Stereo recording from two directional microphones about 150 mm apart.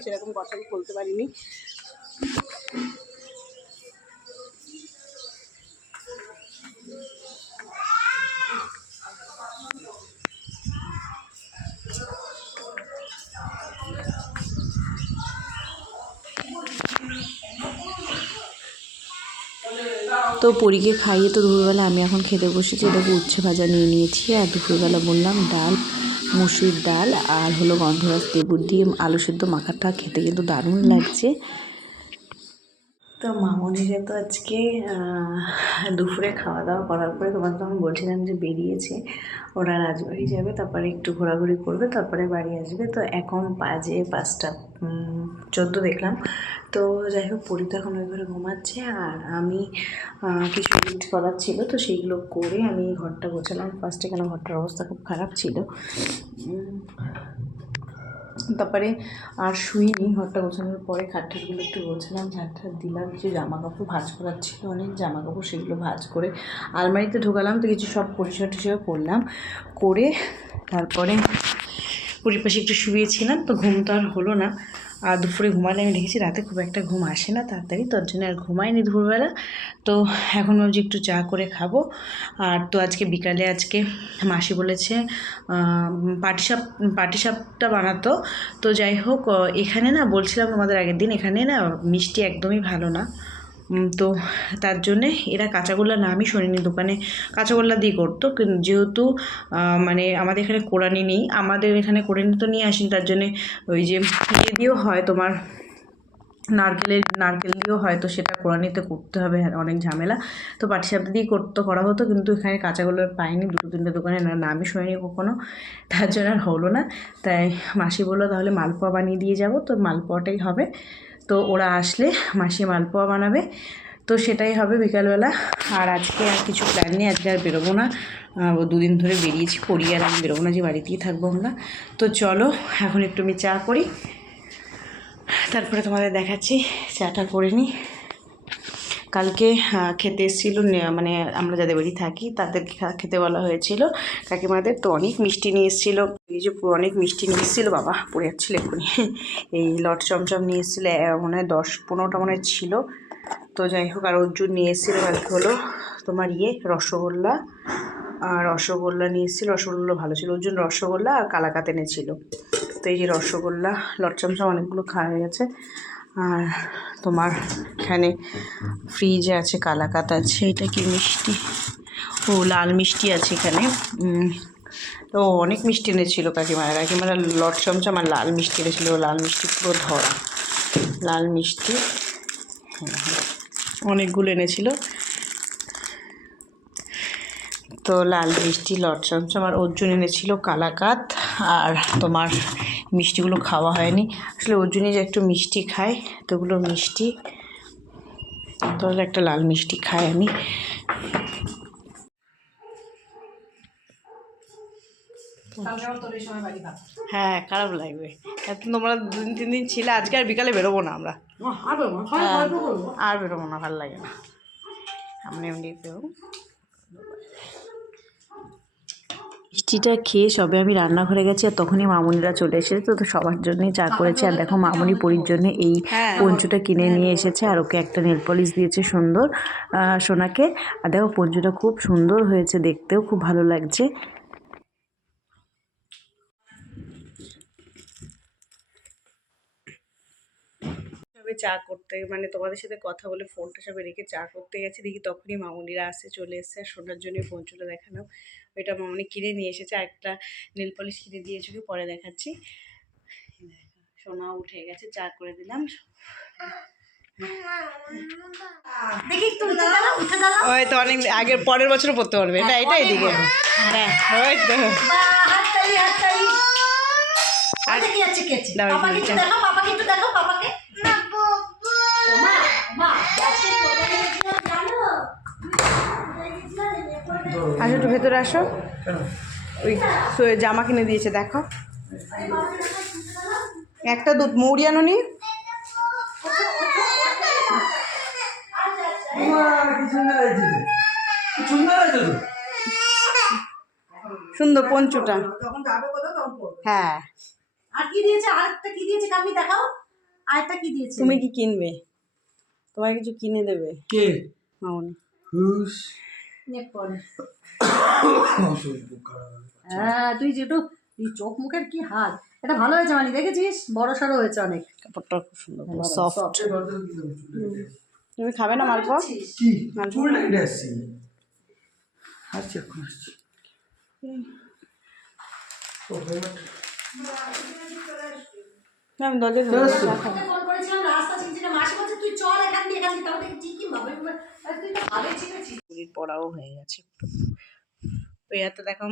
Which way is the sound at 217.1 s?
20° right (ahead or behind).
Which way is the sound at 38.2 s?
Centre (ahead or behind).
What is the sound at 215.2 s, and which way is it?
A woman's voice, 15° right (ahead or behind).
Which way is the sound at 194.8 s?
Centre (ahead or behind).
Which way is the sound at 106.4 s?
25° right (ahead or behind).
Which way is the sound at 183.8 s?
5° right (ahead or behind).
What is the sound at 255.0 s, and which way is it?
Speech, 15° right (ahead or behind).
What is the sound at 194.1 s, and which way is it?
Speech, 15° left (ahead or behind).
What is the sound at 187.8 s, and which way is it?
Speech, 10° right (ahead or behind).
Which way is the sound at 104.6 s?
Centre (ahead or behind).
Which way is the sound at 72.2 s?
20° right (ahead or behind).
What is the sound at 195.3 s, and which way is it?
Speech, 15° left (ahead or behind).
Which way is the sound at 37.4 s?
25° right (ahead or behind).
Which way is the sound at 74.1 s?
10° right (ahead or behind).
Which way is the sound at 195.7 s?
15° right (ahead or behind).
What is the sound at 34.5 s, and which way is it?
Speech, 20° right (ahead or behind).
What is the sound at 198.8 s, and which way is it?
Speech, centre (ahead or behind).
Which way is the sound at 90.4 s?
25° right (ahead or behind).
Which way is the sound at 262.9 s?
15° left (ahead or behind).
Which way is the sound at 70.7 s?
10° left (ahead or behind).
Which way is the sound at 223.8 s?
15° right (ahead or behind).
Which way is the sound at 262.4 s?
10° right (ahead or behind).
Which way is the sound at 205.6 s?
15° right (ahead or behind).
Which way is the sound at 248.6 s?
10° right (ahead or behind).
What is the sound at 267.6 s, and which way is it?
Music, 15° right (ahead or behind).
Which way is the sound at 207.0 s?
20° right (ahead or behind).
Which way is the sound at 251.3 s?
15° right (ahead or behind).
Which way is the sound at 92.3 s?
25° right (ahead or behind).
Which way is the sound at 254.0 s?
35° right (ahead or behind).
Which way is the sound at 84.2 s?
20° right (ahead or behind).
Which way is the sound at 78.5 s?
15° right (ahead or behind).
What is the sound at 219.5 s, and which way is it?
Speech, 40° right (ahead or behind).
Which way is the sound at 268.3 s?
15° right (ahead or behind).